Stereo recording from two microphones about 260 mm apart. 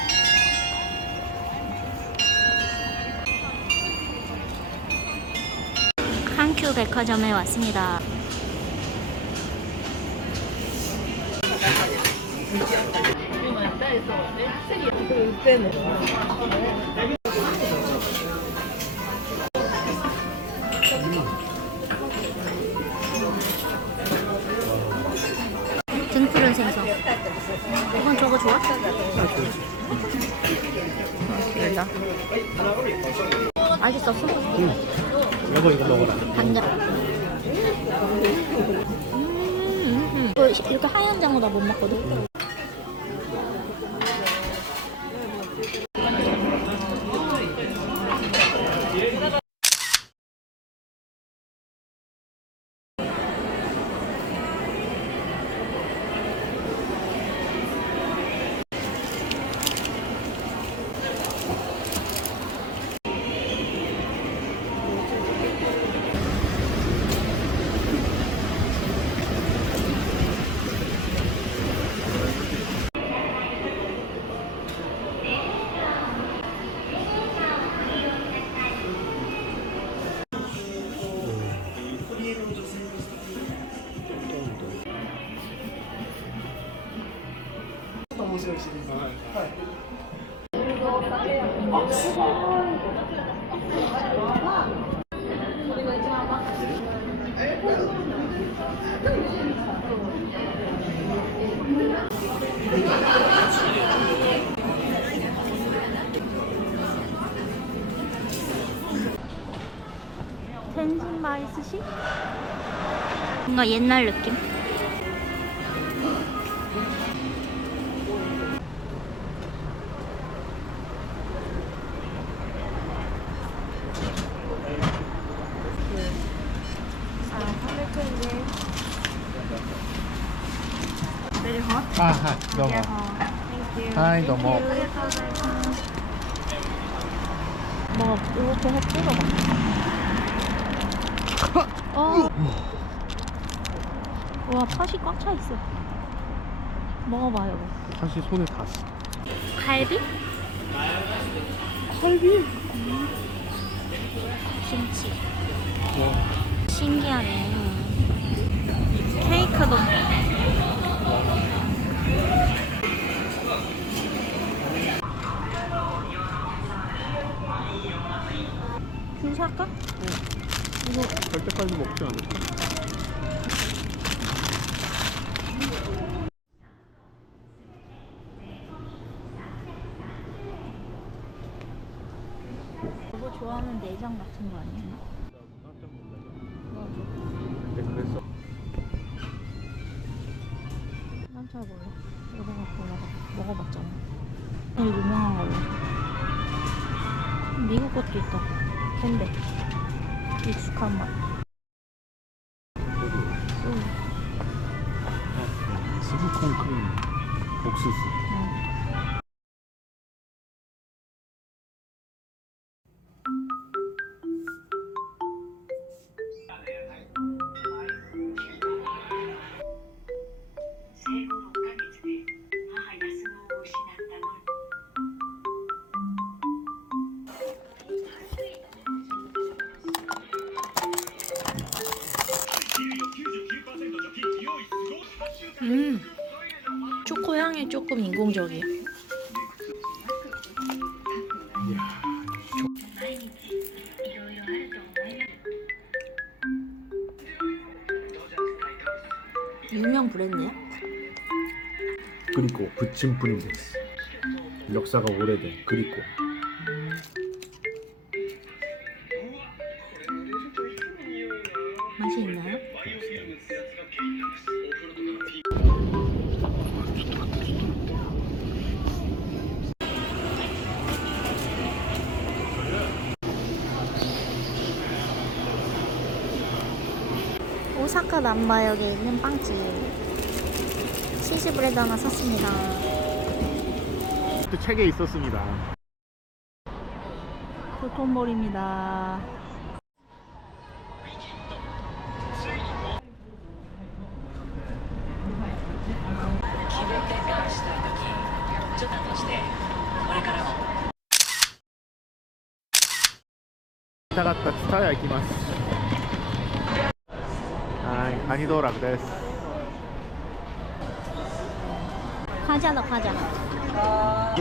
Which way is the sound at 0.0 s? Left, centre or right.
Left.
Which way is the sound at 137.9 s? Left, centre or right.
Centre.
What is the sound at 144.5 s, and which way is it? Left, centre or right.
Speech, centre.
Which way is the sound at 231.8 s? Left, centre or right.
Centre.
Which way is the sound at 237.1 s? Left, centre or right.
Centre.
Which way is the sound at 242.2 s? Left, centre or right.
Centre.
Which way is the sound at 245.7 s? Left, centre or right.
Centre.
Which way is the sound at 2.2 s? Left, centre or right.
Left.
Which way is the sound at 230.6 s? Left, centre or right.
Centre.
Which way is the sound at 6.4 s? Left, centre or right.
Centre.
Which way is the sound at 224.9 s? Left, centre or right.
Centre.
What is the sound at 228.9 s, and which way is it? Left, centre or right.
Music, centre.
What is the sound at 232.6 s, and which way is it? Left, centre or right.
Music, centre.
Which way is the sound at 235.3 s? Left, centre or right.
Centre.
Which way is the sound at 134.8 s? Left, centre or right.
Centre.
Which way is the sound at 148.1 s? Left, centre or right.
Centre.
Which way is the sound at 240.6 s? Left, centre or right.
Centre.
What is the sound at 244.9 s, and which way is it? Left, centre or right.
Marimba, centre.